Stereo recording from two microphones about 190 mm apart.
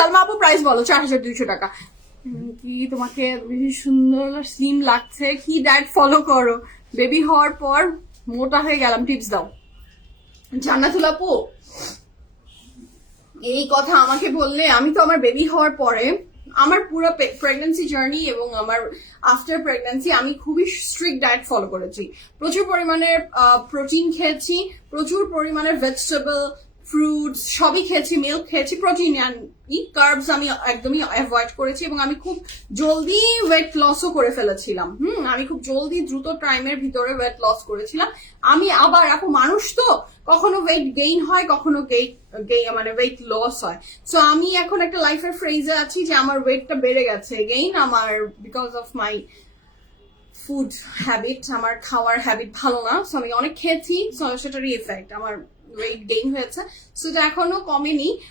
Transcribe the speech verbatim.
সালমা আপু প্রাইস বলো। চার হাজার দুইশো টাকা। কি তোমাকে বেশি সুন্দর স্লিম লাগছে। কি ডায়েট ফলো করো? বেবি হওয়ার পর মোটা হয়ে গেলাম, টিপস দাও। জান্নাতুল আপু এই কথা আমাকে বললে, আমি তো আমার বেবি হওয়ার পরে আমার পুরো প্রেগন্যান্সি জার্নি এবং আমার আফটার প্রেগন্যান্সি আমি খুবই স্ট্রিক্ট ডায়েট ফলো করেছি। প্রচুর পরিমাণে প্রোটিন খেয়েছি, প্রচুর পরিমাণে ভেজিটেবল, ফ্রুটস সবই খেয়েছি, মিল্ক খেয়েছি, প্রোটিন কার্বস আমি একদমই অ্যাভয়েড করেছি এবং আমি খুব জলদি ওয়েট লসও করে ফেলেছিলাম। হুম আমি খুব জলদি দ্রুত টাইমের ভিতরে ওয়েট লস করেছিলাম। আমি আবার আপু মানুষ তো কখনো ওয়েট গেইন হয়, কখনো মানে ওয়েট লস হয়। সো আমি এখন একটা লাইফের ফ্রেজে আছি যে আমার ওয়েটটা বেড়ে গেছে গেইন আমার because of my food habit, আমার খাওয়ার হ্যাবিট ভালো না। সো আমি অনেক খেয়েছি, সেটারই এফেক্ট আমার ওয়েট গেইন হয়েছে। সো এটা এখনো কমেনি,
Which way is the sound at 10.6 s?
15° left (ahead or behind).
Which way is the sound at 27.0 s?
15° left (ahead or behind).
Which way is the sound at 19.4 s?
15° left (ahead or behind).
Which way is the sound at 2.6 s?
10° left (ahead or behind).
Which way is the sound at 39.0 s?
15° left (ahead or behind).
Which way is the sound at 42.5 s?
15° left (ahead or behind).